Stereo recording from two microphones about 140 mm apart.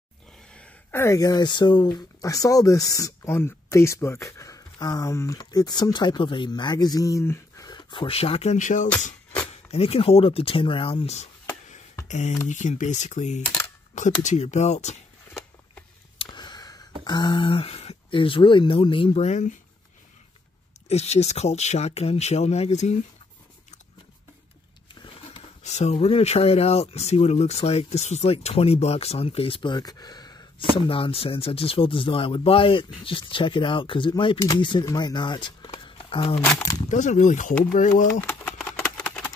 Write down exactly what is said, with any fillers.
Alright guys, so I saw this on Facebook. Um, it's some type of a magazine for shotgun shells, and it can hold up to ten rounds, and you can basically clip it to your belt. Uh, there's really no name brand. It's just called Shotgun Shell Magazine. So we're going to try it out and see what it looks like. This was like twenty bucks on Facebook. Some nonsense. I just felt as though I would buy it just to check it out because it might be decent, it might not. Um, it doesn't really hold very well.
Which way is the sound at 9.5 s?
45° left (ahead or behind).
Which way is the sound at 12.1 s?
55° left (ahead or behind).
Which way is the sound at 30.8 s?
40° left (ahead or behind).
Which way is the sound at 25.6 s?
55° left (ahead or behind).